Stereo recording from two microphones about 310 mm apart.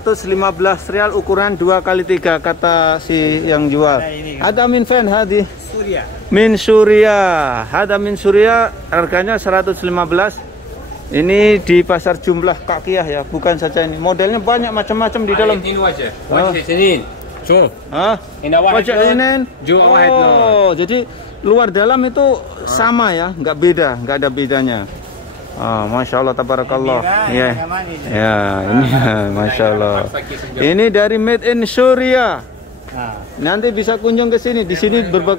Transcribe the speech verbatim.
seratus lima belas rial ukuran dua kali tiga kata si yang jual. Ada min fan hadi Surya. Min Surya. Ada min Surya harganya seratus lima belas. Ini di pasar jumlah Kakiyah ya, bukan saja ini. Modelnya banyak macam-macam di dalam. Ini wajah. Wajah Senin. Tuh. Hah? Wajah Senin. Oh, jadi luar dalam itu sama ya, nggak beda, nggak ada bedanya. Oh, Masya Allah, tabarakallah. Ya, ya, ini, Masya Allah. Ini dari Made in Surya. Nanti bisa kunjung ke sini. Di sini berbagai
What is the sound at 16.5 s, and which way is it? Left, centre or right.
A man's voice, left.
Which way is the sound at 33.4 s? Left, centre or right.
Centre.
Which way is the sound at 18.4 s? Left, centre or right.
Left.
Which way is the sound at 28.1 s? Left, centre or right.
Centre.